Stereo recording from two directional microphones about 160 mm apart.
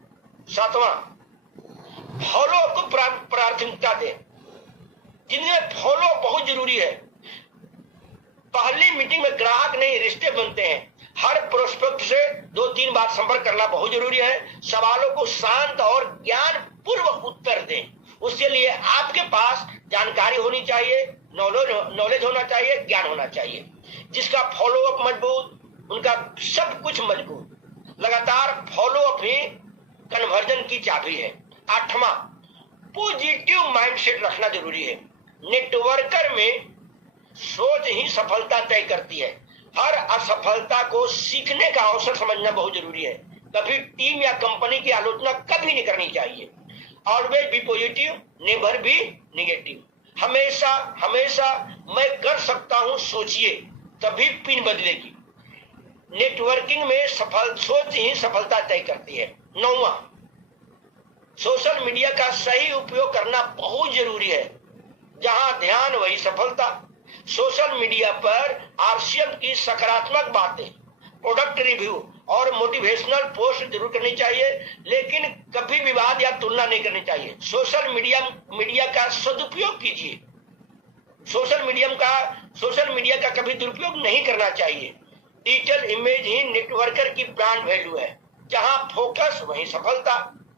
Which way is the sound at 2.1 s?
50° right (ahead or behind).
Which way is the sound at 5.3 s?
50° right (ahead or behind).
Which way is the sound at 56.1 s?
50° right (ahead or behind).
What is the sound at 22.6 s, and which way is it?
A man's voice, 50° right (ahead or behind).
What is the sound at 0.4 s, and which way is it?
A man's voice, 50° right (ahead or behind).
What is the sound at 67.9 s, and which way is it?
A man's voice, 50° right (ahead or behind).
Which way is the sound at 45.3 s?
50° right (ahead or behind).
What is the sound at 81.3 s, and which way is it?
A man's voice, 50° right (ahead or behind).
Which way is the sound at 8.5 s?
50° right (ahead or behind).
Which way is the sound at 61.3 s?
50° right (ahead or behind).